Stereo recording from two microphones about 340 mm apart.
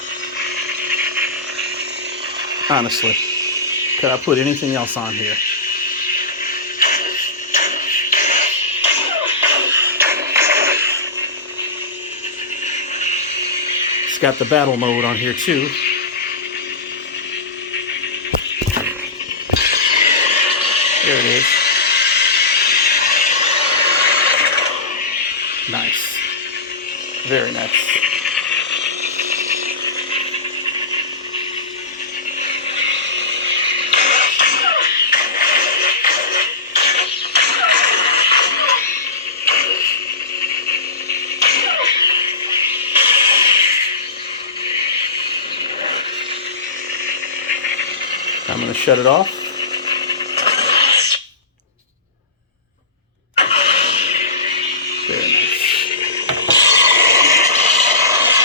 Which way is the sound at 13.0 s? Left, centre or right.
Left.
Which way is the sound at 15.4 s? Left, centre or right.
Left.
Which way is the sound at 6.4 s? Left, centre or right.
Left.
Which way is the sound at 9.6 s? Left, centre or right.
Centre.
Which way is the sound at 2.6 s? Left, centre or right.
Centre.